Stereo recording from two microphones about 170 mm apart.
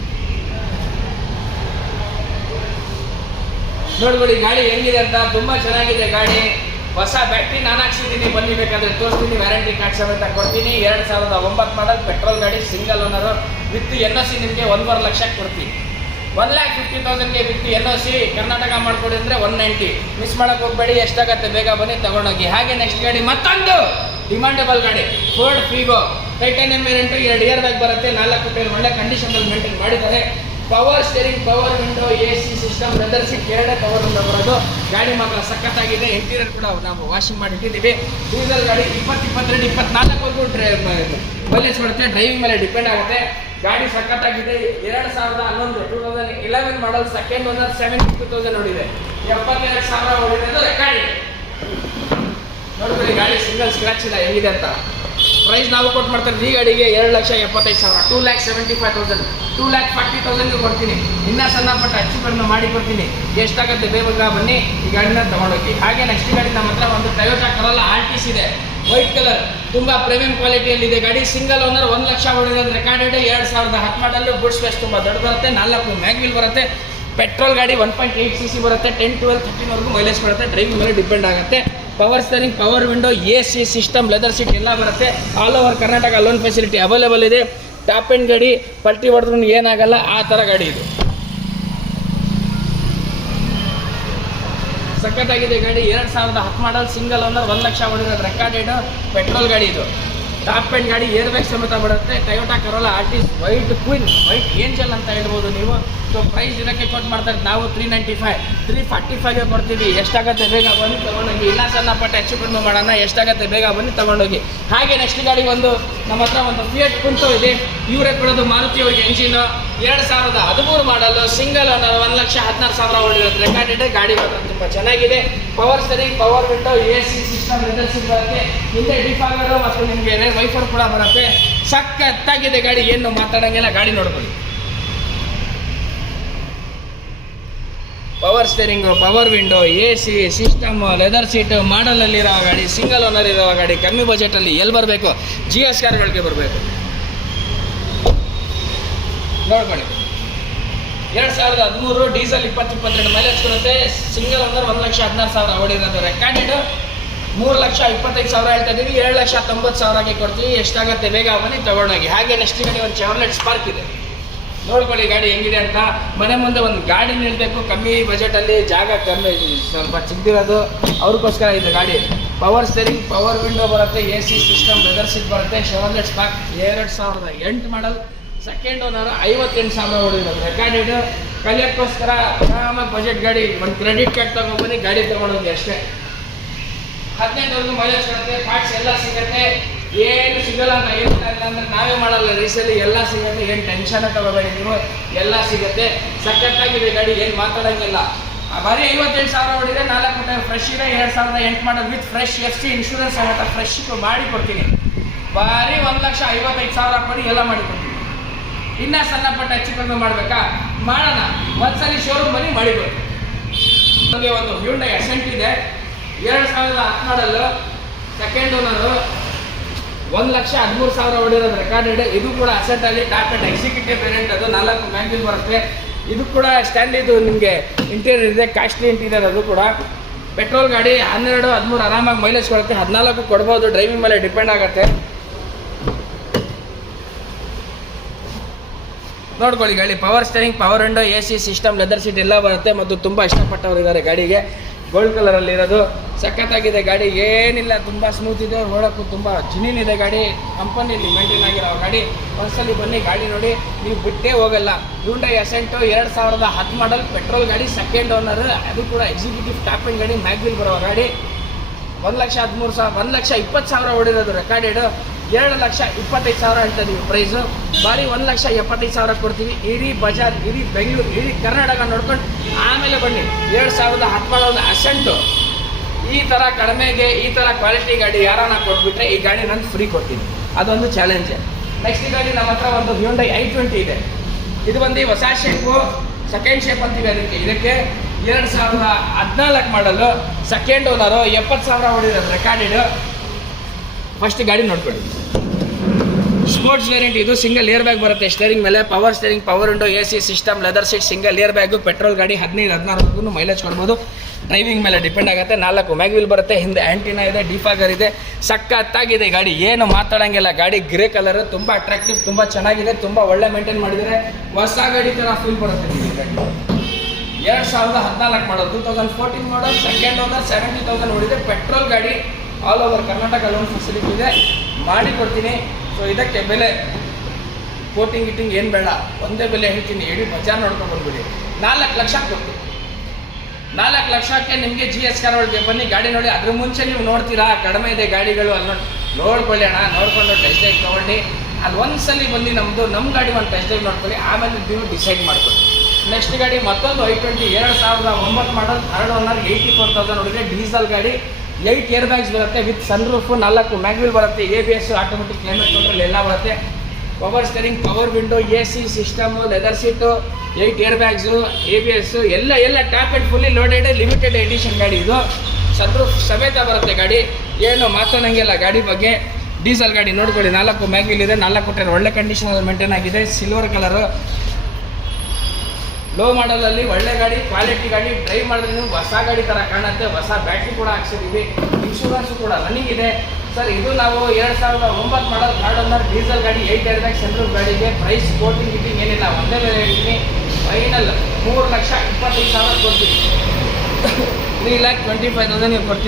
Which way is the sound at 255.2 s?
55° left (ahead or behind).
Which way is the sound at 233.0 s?
40° right (ahead or behind).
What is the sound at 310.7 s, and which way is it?
A woman's voice, 90° left.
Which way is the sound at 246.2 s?
75° left (ahead or behind).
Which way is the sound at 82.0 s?
35° right (ahead or behind).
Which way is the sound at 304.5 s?
60° left (ahead or behind).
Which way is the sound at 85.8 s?
45° right (ahead or behind).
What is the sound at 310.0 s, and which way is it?
A man's voice, 10° left (ahead or behind).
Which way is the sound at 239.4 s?
20° right (ahead or behind).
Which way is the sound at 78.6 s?
35° right (ahead or behind).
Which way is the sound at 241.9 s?
40° right (ahead or behind).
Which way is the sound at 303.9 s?
40° left (ahead or behind).